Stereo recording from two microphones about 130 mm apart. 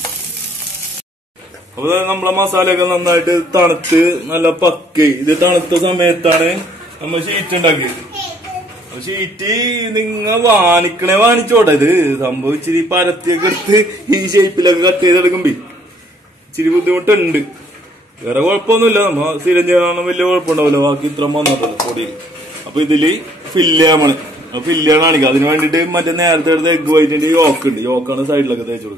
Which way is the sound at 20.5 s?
30° right (ahead or behind).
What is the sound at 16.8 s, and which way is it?
A man's voice, 15° right (ahead or behind).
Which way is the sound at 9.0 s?
30° right (ahead or behind).